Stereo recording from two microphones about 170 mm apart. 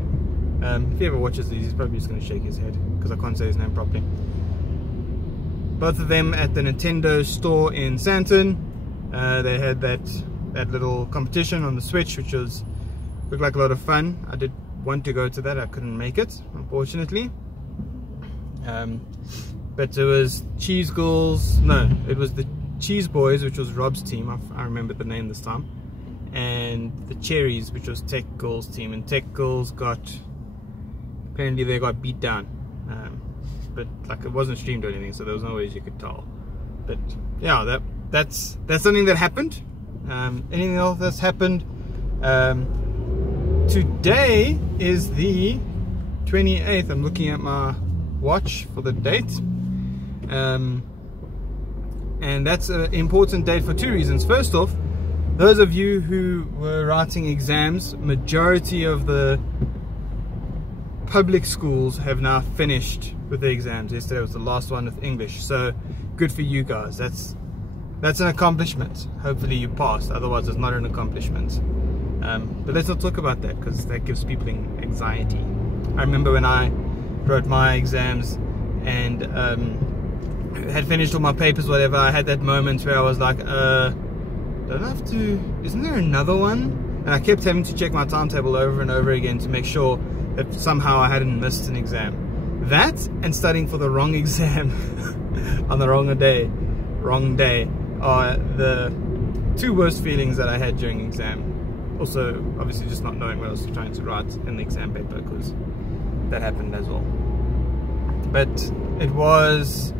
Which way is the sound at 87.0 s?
15° right (ahead or behind).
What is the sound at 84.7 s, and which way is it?
Speech, 15° right (ahead or behind).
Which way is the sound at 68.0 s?
15° right (ahead or behind).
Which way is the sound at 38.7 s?
10° right (ahead or behind).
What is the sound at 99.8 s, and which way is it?
Speech, 15° right (ahead or behind).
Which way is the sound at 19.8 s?
15° right (ahead or behind).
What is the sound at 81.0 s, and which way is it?
Speech, 20° right (ahead or behind).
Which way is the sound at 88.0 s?
15° right (ahead or behind).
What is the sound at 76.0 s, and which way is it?
Speech, 10° right (ahead or behind).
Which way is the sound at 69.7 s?
15° right (ahead or behind).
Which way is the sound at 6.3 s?
15° right (ahead or behind).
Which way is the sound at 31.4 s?
10° right (ahead or behind).